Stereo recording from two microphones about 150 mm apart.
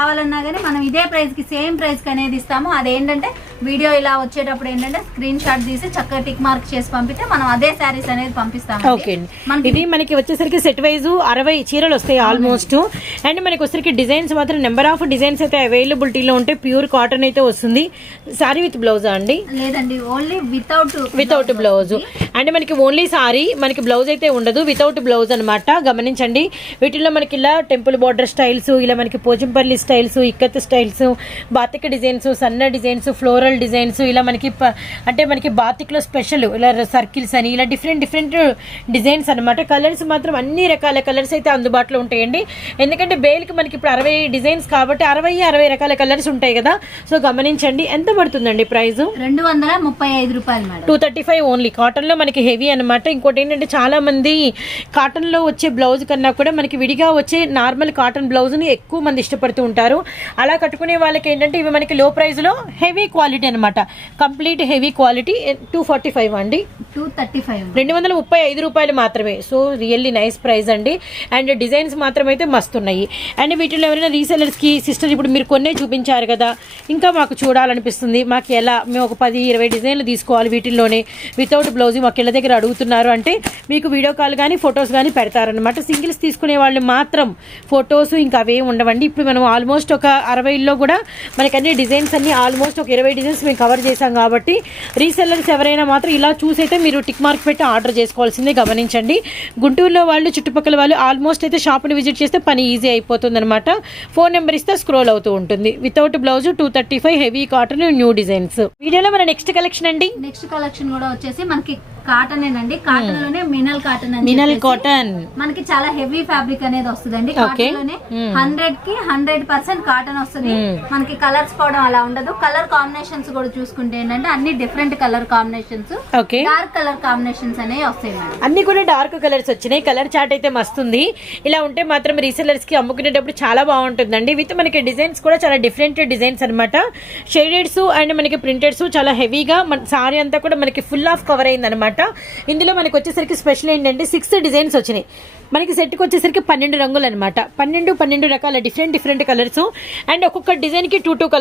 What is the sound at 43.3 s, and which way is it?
A woman's voice, centre (ahead or behind).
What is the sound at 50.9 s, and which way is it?
A woman's voice, centre (ahead or behind).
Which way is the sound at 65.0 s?
Centre (ahead or behind).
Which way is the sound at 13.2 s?
5° right (ahead or behind).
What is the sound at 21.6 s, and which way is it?
A woman's voice, centre (ahead or behind).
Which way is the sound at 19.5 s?
10° left (ahead or behind).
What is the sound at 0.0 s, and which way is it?
A woman's voice, 15° left (ahead or behind).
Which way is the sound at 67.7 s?
Centre (ahead or behind).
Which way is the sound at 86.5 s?
10° left (ahead or behind).